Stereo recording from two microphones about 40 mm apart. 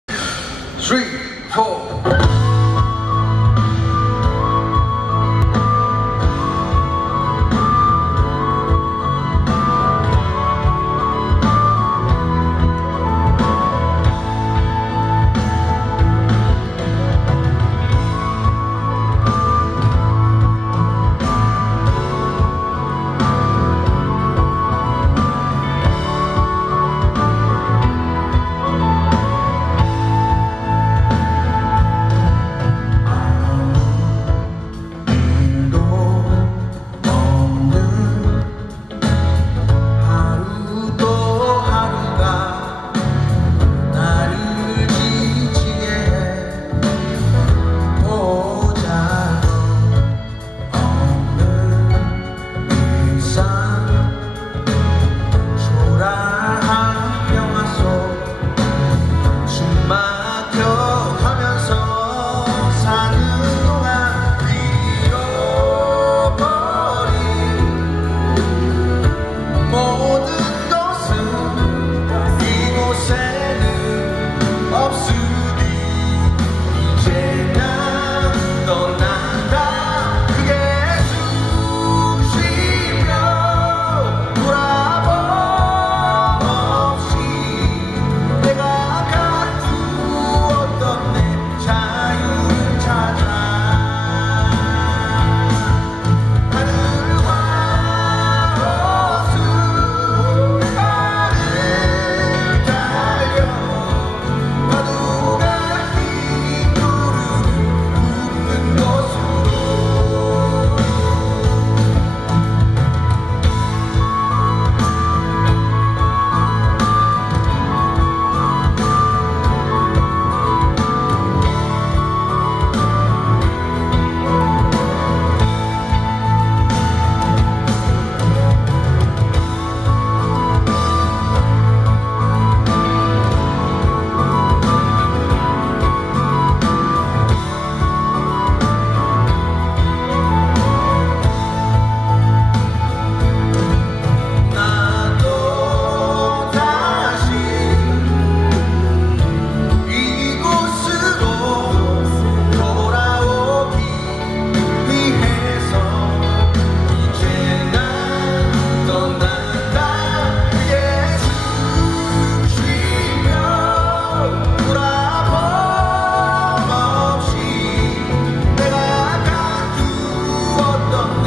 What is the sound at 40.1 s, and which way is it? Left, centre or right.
Music, left.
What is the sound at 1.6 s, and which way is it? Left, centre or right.
Speech, left.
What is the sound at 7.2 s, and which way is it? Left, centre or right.
Music, left.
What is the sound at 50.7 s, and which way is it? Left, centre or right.
Music, left.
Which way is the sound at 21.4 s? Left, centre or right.
Centre.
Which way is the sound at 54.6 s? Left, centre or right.
Left.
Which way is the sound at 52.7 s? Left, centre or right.
Left.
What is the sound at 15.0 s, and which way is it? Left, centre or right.
Music, centre.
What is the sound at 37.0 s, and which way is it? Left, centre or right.
Music, left.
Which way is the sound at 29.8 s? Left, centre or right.
Left.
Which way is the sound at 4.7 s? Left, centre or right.
Left.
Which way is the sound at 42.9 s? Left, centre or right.
Left.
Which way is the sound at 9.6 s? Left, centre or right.
Centre.